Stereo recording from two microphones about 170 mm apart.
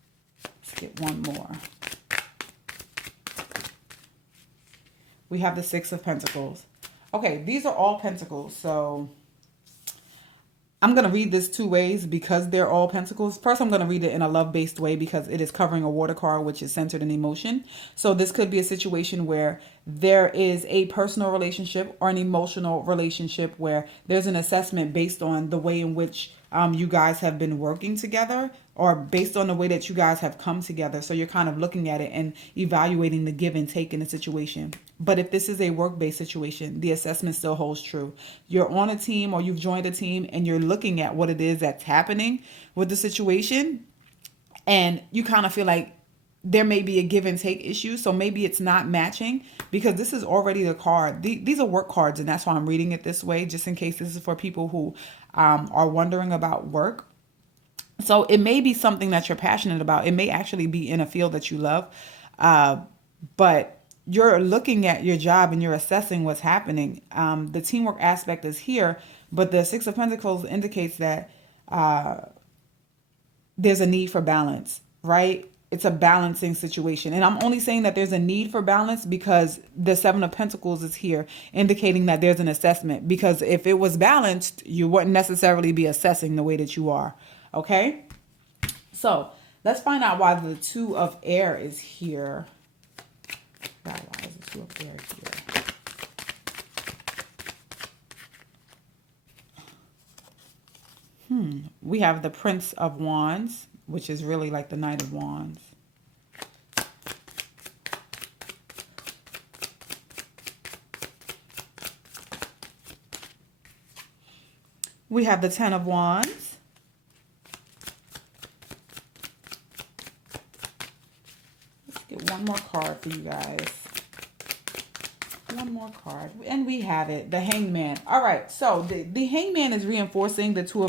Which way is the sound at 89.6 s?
30° right (ahead or behind).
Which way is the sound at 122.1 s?
15° right (ahead or behind).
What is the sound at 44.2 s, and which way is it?
Speech, 40° right (ahead or behind).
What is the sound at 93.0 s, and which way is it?
Shuffling cards, 10° right (ahead or behind).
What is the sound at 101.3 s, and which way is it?
Speech, 40° right (ahead or behind).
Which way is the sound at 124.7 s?
10° right (ahead or behind).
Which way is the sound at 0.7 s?
15° right (ahead or behind).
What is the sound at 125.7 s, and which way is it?
Speech, 20° right (ahead or behind).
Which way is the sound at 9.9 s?
35° right (ahead or behind).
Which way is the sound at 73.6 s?
40° right (ahead or behind).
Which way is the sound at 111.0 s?
15° right (ahead or behind).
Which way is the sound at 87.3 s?
40° right (ahead or behind).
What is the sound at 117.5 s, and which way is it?
Shuffling cards, 15° right (ahead or behind).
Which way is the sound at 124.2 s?
15° right (ahead or behind).